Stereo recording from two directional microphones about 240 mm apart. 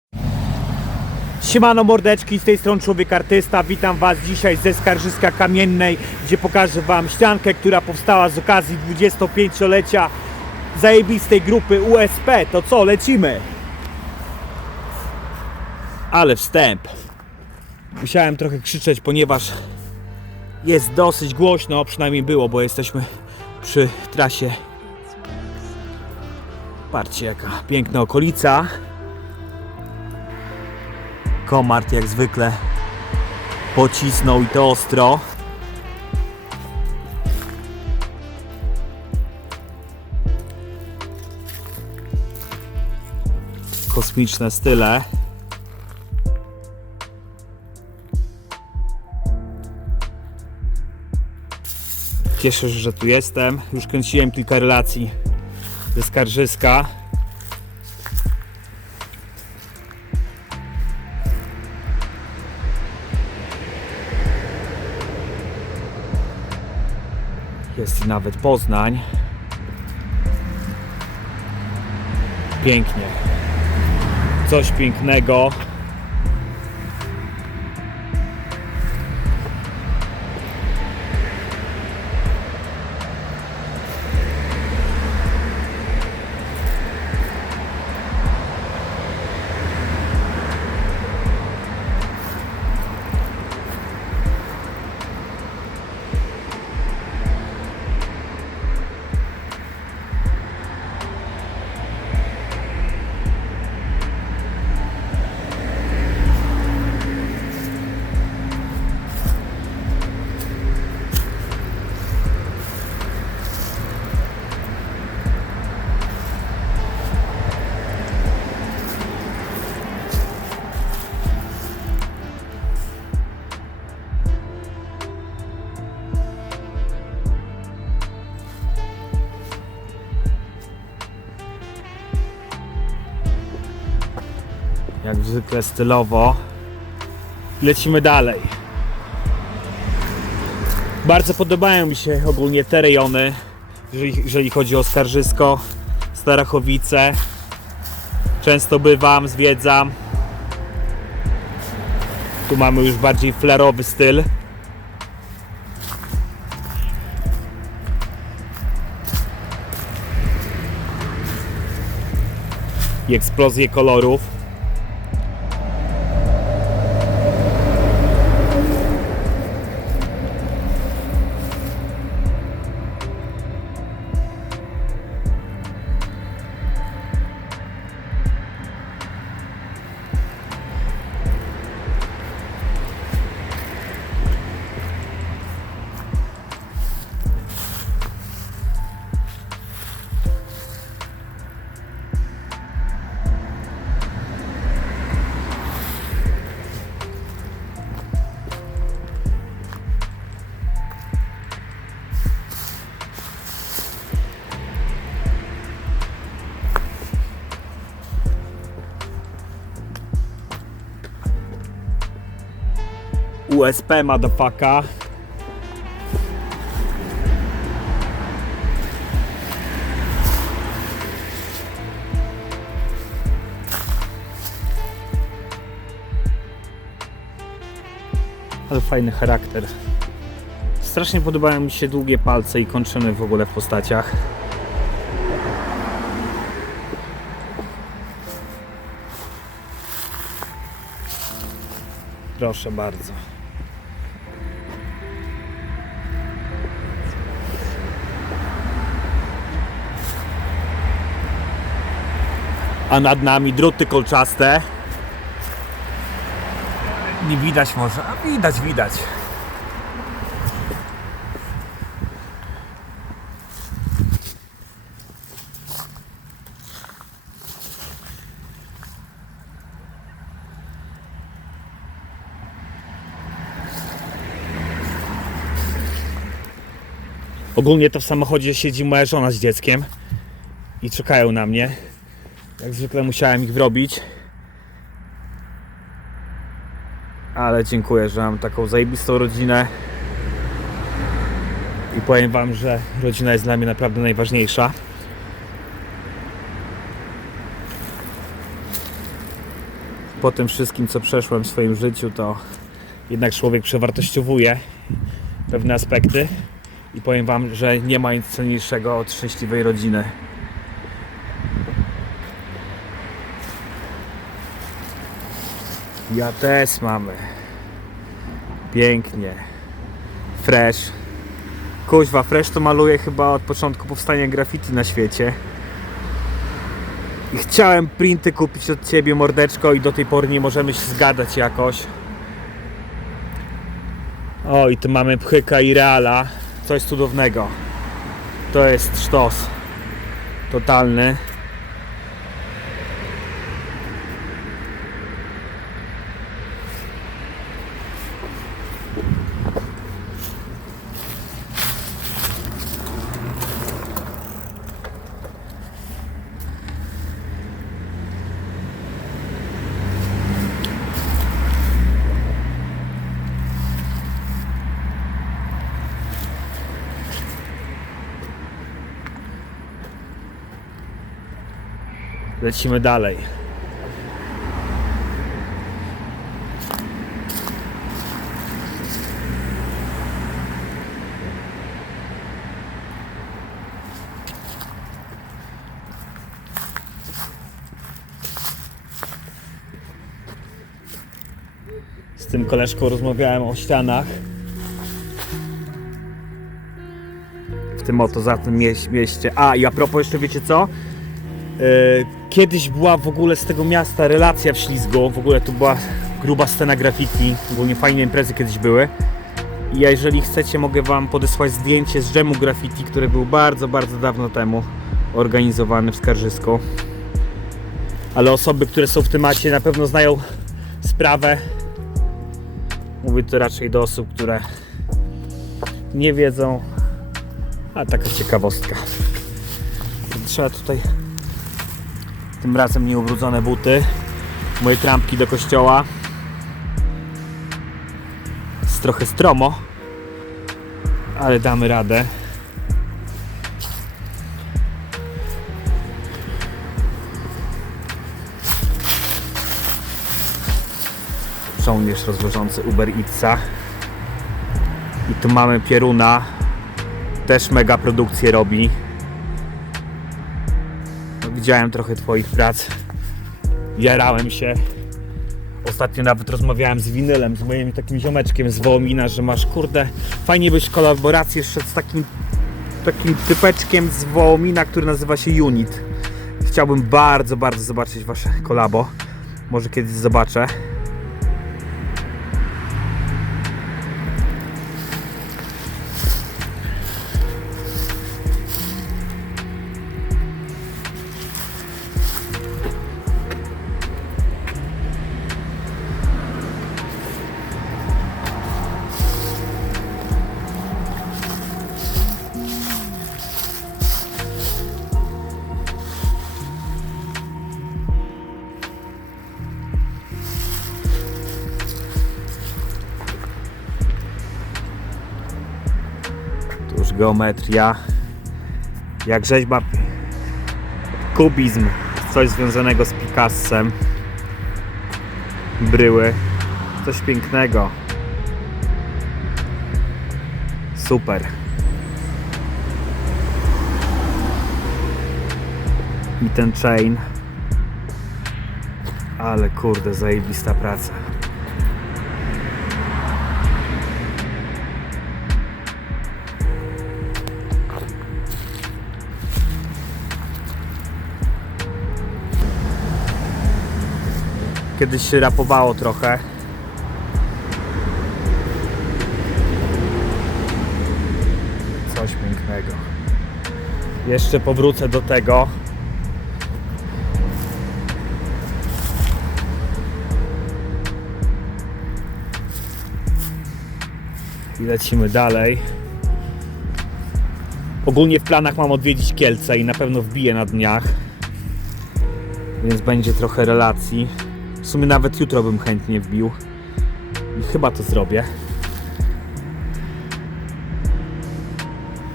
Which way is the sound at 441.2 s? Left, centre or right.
Left.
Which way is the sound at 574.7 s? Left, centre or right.
Left.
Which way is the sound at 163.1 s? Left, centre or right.
Left.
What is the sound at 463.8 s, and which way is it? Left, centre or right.
Speech, left.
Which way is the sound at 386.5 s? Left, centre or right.
Centre.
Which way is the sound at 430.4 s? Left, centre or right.
Left.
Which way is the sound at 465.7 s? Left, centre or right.
Centre.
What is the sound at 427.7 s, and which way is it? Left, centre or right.
Speech, left.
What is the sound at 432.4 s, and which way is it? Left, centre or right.
Speech, centre.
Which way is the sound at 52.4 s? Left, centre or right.
Left.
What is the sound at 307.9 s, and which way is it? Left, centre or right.
Speech, left.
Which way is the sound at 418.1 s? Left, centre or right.
Centre.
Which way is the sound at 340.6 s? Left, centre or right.
Centre.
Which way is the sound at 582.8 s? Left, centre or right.
Centre.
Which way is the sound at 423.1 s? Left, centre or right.
Centre.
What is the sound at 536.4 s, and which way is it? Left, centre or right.
Speech, centre.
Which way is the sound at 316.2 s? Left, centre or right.
Centre.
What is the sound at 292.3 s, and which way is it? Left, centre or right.
Speech, left.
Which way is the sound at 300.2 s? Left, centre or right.
Centre.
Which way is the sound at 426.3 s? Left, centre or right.
Centre.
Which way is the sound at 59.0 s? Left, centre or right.
Centre.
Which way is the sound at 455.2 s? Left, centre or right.
Centre.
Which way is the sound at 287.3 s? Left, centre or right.
Centre.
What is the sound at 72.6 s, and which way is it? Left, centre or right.
Speech, left.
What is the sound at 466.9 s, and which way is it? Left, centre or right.
Speech, left.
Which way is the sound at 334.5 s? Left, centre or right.
Left.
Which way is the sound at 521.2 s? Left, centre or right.
Centre.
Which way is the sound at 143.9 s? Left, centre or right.
Left.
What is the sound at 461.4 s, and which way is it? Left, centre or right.
Speech, centre.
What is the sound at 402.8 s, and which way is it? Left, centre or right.
Speech, left.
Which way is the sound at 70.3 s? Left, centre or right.
Centre.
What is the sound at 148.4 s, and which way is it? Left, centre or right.
Speech, left.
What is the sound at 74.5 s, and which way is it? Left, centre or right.
Speech, left.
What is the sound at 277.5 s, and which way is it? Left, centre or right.
Speech, left.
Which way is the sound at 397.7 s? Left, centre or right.
Centre.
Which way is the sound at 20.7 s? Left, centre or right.
Left.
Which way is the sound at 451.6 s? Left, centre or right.
Centre.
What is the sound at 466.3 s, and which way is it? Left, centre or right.
Speech, left.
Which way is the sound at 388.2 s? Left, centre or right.
Centre.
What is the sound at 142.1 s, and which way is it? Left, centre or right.
Speech, centre.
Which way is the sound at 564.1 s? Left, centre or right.
Left.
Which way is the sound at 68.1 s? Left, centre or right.
Left.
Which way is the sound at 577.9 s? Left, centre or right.
Left.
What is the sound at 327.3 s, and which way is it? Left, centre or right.
Speech, centre.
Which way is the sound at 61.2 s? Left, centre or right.
Centre.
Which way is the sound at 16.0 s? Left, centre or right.
Left.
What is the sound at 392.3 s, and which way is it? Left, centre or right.
Speech, left.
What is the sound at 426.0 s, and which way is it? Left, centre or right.
Speech, centre.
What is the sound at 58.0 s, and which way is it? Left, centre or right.
Music, centre.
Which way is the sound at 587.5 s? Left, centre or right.
Centre.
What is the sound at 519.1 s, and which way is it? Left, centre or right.
Speech, centre.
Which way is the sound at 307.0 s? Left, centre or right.
Left.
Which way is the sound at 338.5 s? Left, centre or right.
Centre.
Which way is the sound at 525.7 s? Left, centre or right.
Centre.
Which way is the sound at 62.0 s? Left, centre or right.
Centre.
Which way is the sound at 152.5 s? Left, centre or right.
Left.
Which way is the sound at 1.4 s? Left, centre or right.
Centre.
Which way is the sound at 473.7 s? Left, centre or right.
Centre.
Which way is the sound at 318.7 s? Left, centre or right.
Centre.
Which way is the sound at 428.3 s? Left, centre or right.
Centre.